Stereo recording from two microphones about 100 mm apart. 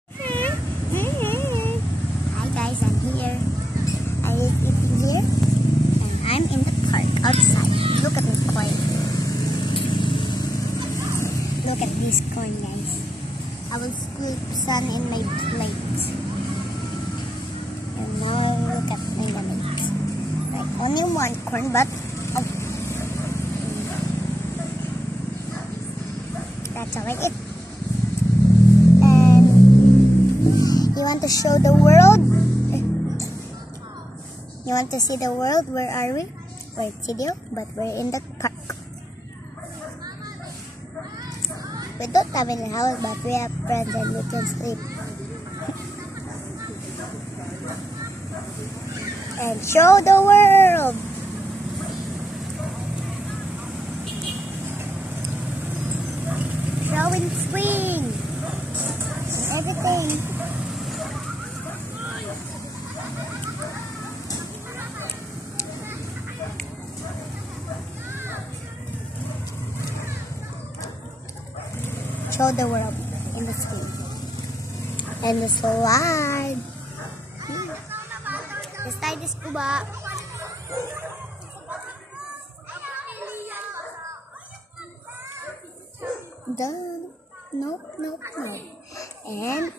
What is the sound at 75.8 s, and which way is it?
A child's voice, 30° left (ahead or behind).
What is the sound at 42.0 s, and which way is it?
A woman's voice, 35° left (ahead or behind).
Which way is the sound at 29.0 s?
30° left (ahead or behind).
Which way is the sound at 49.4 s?
25° left (ahead or behind).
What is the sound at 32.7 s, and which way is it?
Music, 25° left (ahead or behind).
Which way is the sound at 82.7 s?
15° right (ahead or behind).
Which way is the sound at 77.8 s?
20° right (ahead or behind).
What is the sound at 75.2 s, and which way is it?
A woman's voice, 45° left (ahead or behind).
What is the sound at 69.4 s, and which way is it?
Vehicle, 30° left (ahead or behind).